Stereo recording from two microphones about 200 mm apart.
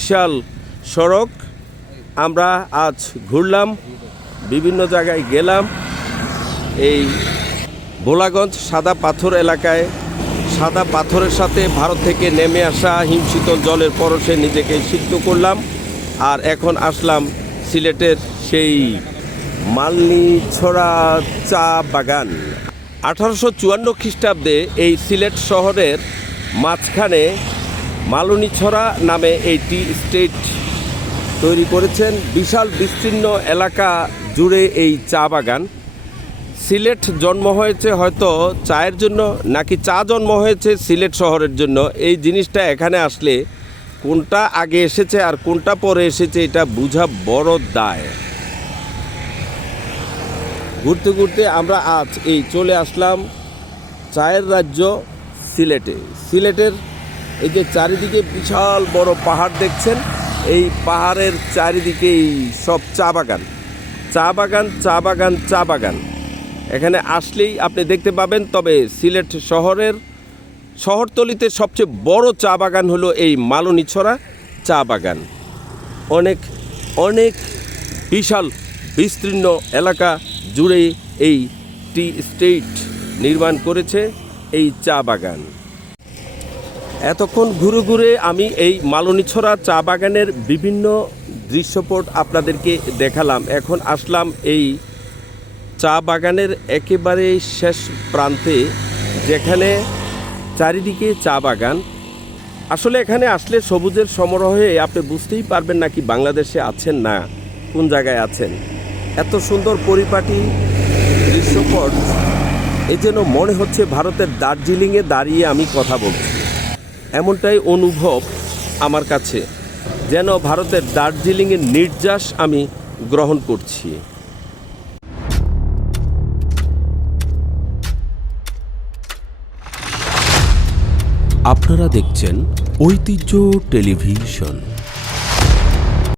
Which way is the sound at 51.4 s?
25° left (ahead or behind).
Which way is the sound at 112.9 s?
15° left (ahead or behind).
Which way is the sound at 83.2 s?
5° left (ahead or behind).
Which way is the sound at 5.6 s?
10° right (ahead or behind).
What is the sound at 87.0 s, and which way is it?
Speech, 15° left (ahead or behind).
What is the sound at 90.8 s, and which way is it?
Speech, 10° left (ahead or behind).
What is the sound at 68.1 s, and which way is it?
Speech, 5° left (ahead or behind).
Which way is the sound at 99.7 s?
15° right (ahead or behind).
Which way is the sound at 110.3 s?
45° right (ahead or behind).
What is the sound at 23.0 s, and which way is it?
Speech, centre (ahead or behind).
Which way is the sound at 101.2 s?
5° left (ahead or behind).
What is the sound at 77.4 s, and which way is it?
Vehicle, 55° right (ahead or behind).